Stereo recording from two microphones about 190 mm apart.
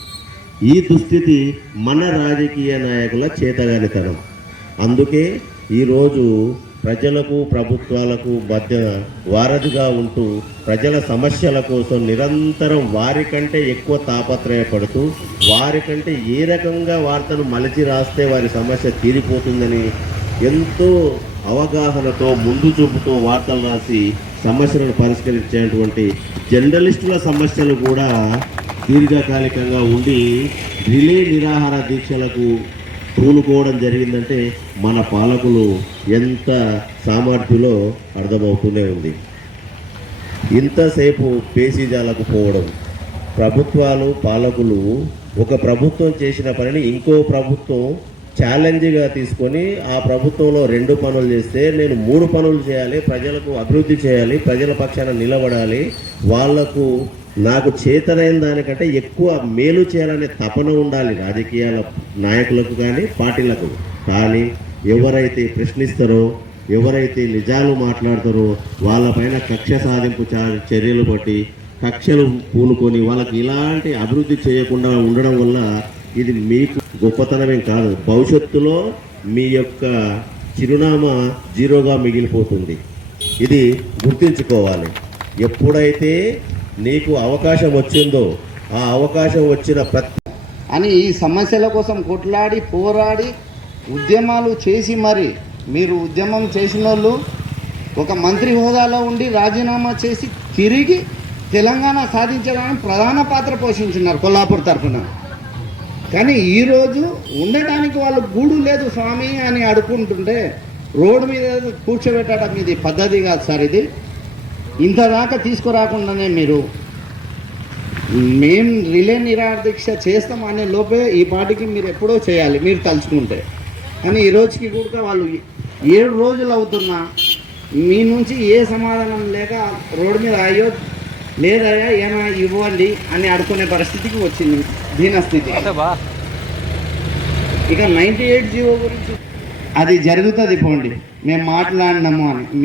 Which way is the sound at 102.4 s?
55° right (ahead or behind).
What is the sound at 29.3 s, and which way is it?
Speech, 35° right (ahead or behind).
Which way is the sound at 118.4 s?
45° right (ahead or behind).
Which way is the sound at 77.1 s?
40° right (ahead or behind).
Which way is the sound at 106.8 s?
40° right (ahead or behind).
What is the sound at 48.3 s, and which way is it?
A man's voice, 55° right (ahead or behind).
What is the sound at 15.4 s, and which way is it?
A man's voice, 35° right (ahead or behind).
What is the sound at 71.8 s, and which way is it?
A man's voice, 30° right (ahead or behind).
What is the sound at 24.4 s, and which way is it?
A man's voice, 45° right (ahead or behind).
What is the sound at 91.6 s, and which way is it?
A man's voice, 25° right (ahead or behind).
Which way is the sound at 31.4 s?
30° right (ahead or behind).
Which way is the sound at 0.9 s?
40° right (ahead or behind).